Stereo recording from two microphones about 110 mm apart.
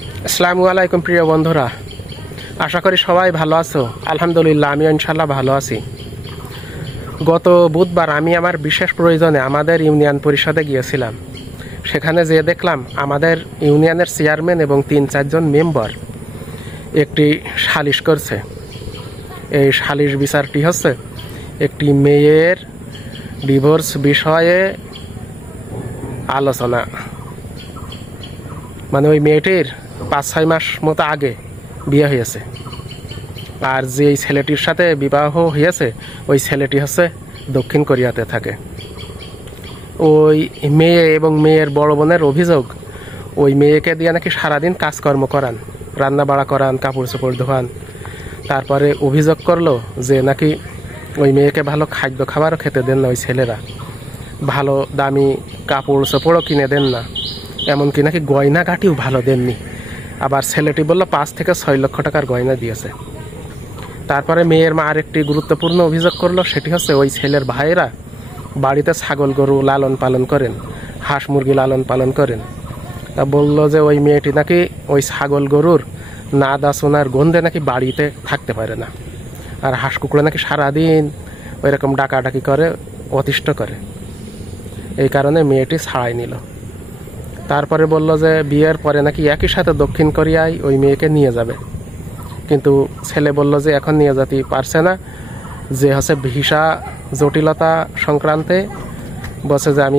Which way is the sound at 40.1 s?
35° right (ahead or behind).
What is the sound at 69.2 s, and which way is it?
Speech, 15° right (ahead or behind).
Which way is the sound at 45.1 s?
20° right (ahead or behind).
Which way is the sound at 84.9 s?
40° right (ahead or behind).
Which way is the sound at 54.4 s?
30° right (ahead or behind).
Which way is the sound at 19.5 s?
35° right (ahead or behind).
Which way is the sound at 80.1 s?
40° right (ahead or behind).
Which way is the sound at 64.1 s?
35° right (ahead or behind).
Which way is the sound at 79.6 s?
40° right (ahead or behind).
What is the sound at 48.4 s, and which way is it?
A man's voice, 35° right (ahead or behind).